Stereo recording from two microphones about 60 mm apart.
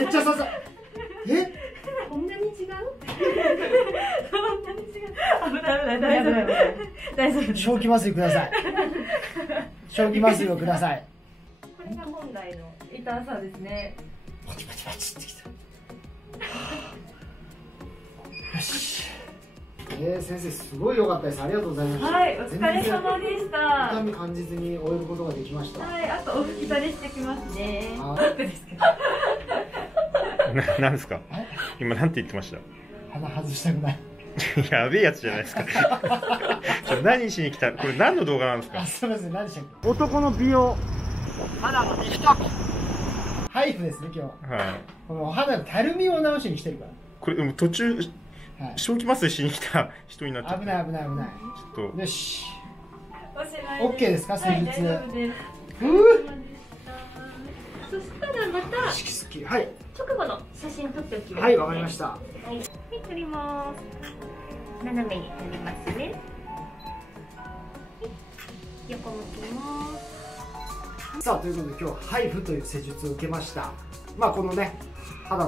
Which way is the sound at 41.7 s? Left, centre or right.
Centre.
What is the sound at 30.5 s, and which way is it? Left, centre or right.
Speech, centre.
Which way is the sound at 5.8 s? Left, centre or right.
Centre.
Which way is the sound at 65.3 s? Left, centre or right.
Centre.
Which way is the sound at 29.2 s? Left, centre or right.
Right.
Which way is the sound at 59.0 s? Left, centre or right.
Left.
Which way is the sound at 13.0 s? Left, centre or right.
Centre.